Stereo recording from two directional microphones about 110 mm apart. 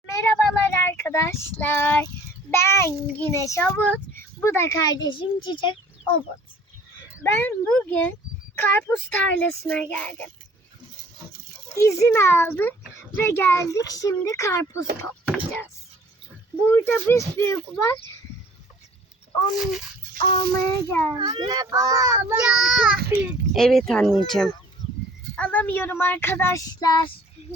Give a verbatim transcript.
Merhabalar arkadaşlar. Ben Güneş Obut. Bu da kardeşim Çiçek Obut. Ben bugün karpuz tarlasına geldim. İzin aldık ve geldik. Şimdi karpuz toplayacağız. Burada bir büyük var. Onu almaya geldim. Anne, ya. Evet anneciğim. Alamıyorum arkadaşlar.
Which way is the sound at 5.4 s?
45° left (ahead or behind).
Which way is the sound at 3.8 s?
15° left (ahead or behind).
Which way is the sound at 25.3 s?
15° left (ahead or behind).